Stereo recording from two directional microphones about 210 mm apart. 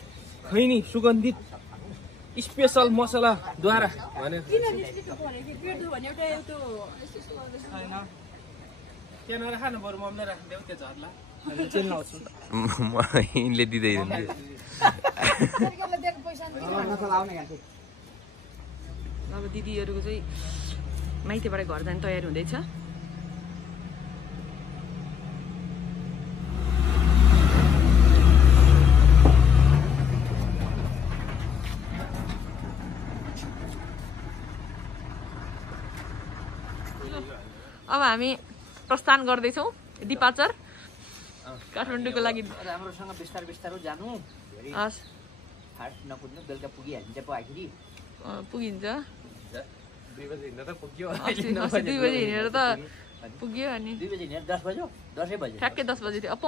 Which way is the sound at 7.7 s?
35° right (ahead or behind).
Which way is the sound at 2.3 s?
10° right (ahead or behind).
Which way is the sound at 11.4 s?
35° right (ahead or behind).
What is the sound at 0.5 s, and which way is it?
A man's voice, 10° right (ahead or behind).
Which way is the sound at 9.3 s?
10° right (ahead or behind).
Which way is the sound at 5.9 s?
30° left (ahead or behind).